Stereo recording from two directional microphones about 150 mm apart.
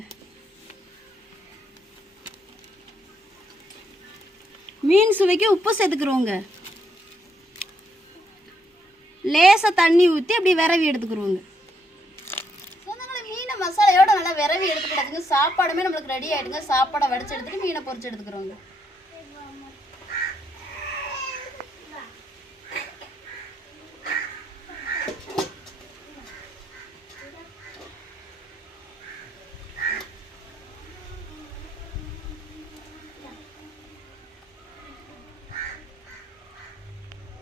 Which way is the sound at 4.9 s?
15° right (ahead or behind).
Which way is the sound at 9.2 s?
Centre (ahead or behind).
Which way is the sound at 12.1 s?
15° left (ahead or behind).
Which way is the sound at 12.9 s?
20° left (ahead or behind).